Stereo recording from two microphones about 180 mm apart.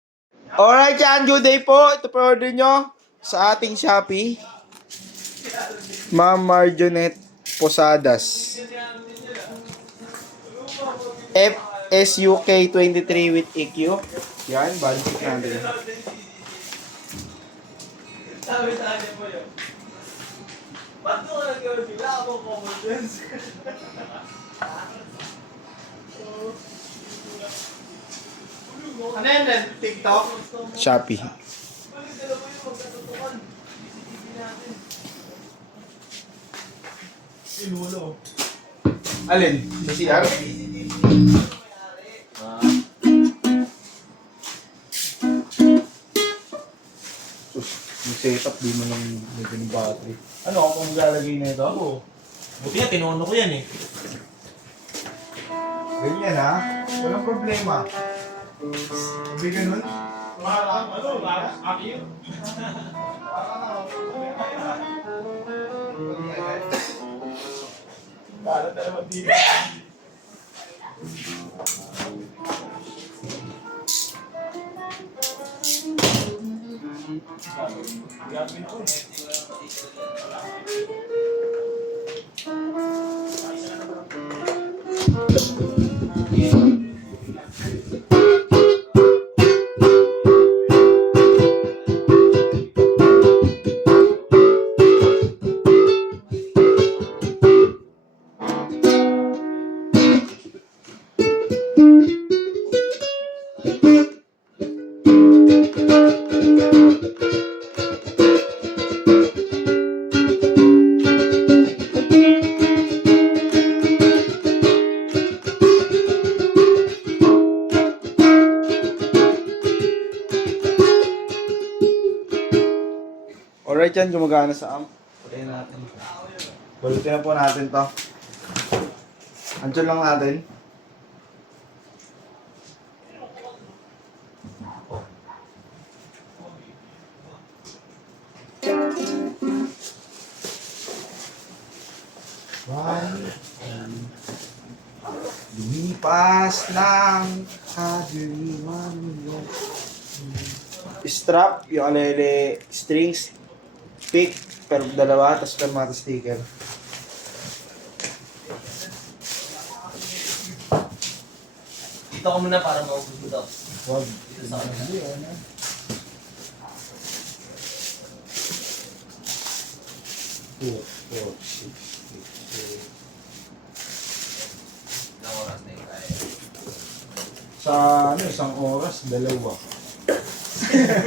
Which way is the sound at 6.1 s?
15° left (ahead or behind).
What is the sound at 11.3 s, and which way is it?
Speech, 20° left (ahead or behind).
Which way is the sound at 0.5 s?
15° left (ahead or behind).